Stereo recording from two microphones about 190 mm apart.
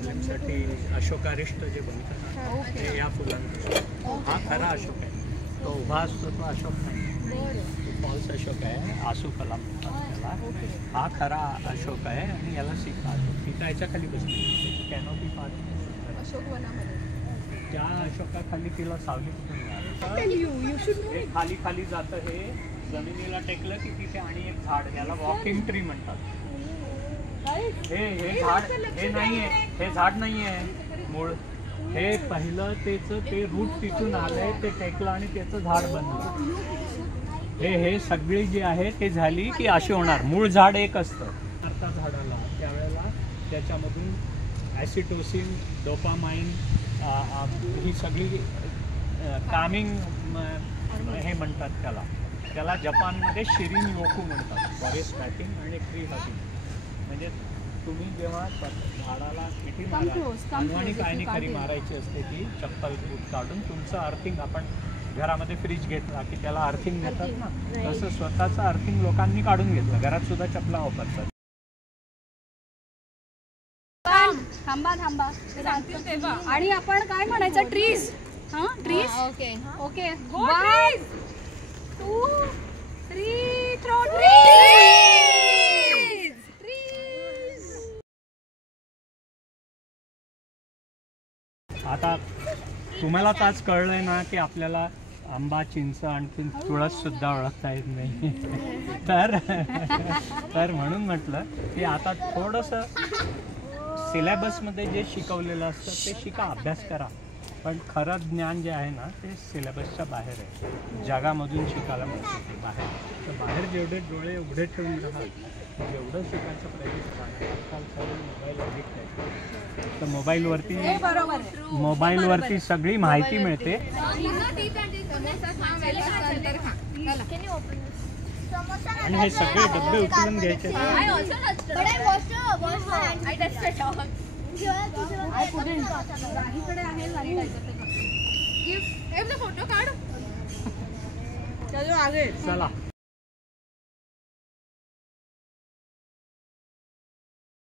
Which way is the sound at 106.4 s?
30° right (ahead or behind).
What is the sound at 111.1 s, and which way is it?
Speech, 20° right (ahead or behind).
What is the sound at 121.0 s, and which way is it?
Speech, 15° right (ahead or behind).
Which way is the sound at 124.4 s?
50° left (ahead or behind).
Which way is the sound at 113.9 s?
65° right (ahead or behind).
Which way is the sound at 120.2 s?
Centre (ahead or behind).